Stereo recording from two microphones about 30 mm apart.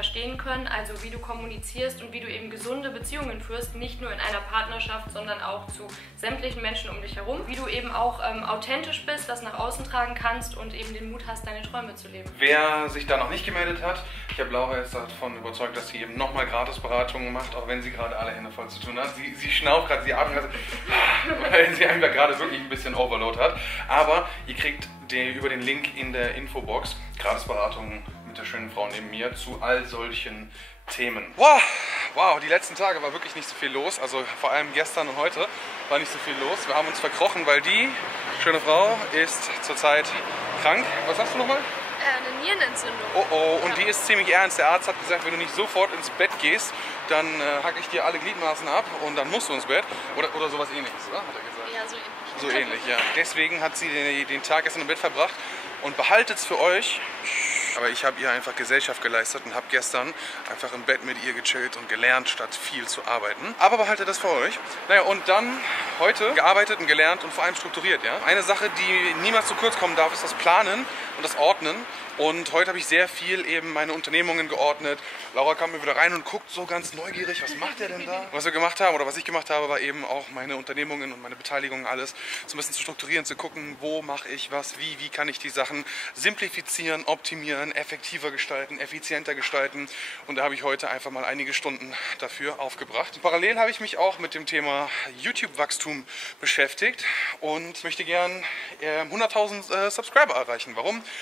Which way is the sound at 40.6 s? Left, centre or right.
Centre.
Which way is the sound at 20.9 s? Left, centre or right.
Centre.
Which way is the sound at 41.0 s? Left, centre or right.
Left.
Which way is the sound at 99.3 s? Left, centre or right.
Centre.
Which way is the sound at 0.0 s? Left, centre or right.
Centre.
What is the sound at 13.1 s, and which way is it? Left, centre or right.
Speech, centre.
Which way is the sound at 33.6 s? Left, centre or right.
Centre.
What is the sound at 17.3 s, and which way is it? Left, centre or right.
Speech, centre.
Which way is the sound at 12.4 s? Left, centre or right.
Centre.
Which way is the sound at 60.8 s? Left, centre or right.
Centre.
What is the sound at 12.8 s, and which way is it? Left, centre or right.
Speech, left.